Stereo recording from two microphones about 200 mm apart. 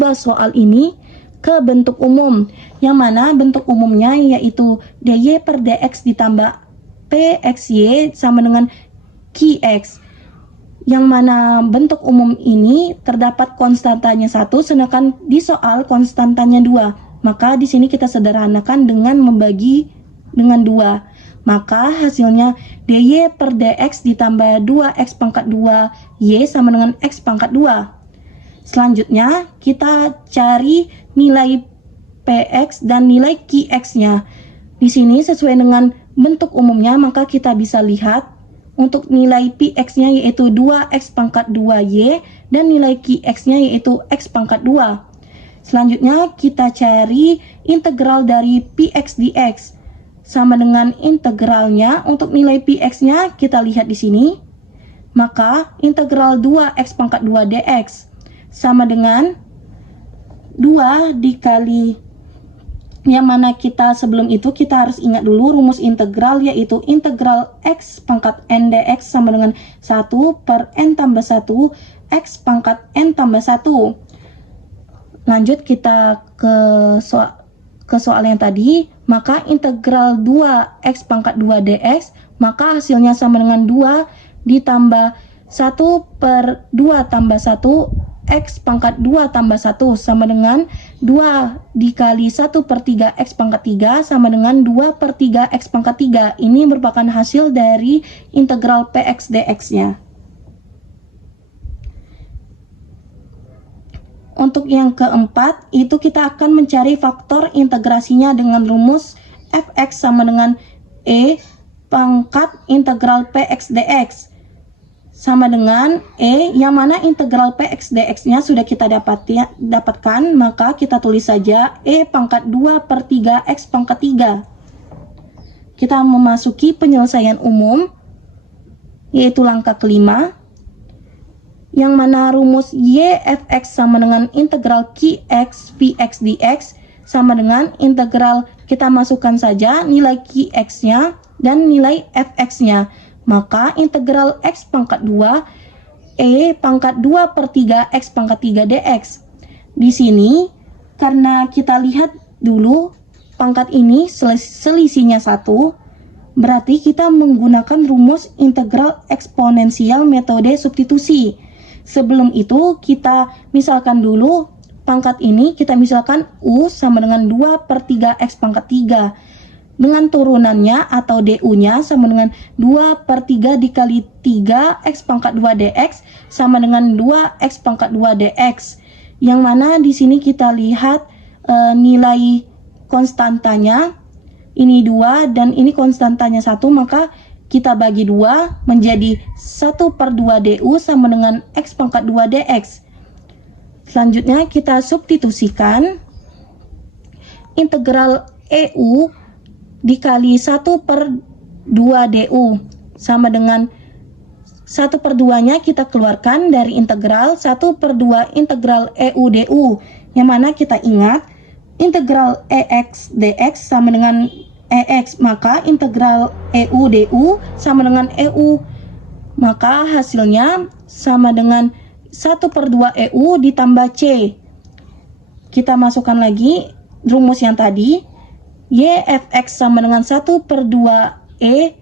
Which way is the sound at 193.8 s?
35° right (ahead or behind).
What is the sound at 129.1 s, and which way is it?
A woman's voice, 40° right (ahead or behind).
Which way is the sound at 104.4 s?
35° right (ahead or behind).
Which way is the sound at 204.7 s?
35° right (ahead or behind).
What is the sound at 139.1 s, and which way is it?
A woman's voice, 35° right (ahead or behind).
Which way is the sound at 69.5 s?
35° right (ahead or behind).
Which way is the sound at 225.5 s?
35° right (ahead or behind).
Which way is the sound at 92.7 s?
40° right (ahead or behind).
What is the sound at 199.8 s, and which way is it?
Speech, 40° right (ahead or behind).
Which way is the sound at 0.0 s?
40° right (ahead or behind).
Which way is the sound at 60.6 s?
35° right (ahead or behind).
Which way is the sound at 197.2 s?
40° right (ahead or behind).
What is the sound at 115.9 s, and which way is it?
A woman's voice, 35° right (ahead or behind).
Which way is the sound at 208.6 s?
35° right (ahead or behind).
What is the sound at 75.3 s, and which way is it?
A woman's voice, 40° right (ahead or behind).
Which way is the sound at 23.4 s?
40° right (ahead or behind).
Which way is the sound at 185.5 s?
35° right (ahead or behind).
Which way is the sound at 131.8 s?
40° right (ahead or behind).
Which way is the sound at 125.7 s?
25° right (ahead or behind).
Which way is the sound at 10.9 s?
40° right (ahead or behind).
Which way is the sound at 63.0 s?
35° right (ahead or behind).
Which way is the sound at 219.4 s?
35° right (ahead or behind).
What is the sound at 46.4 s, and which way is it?
A woman's voice, 40° right (ahead or behind).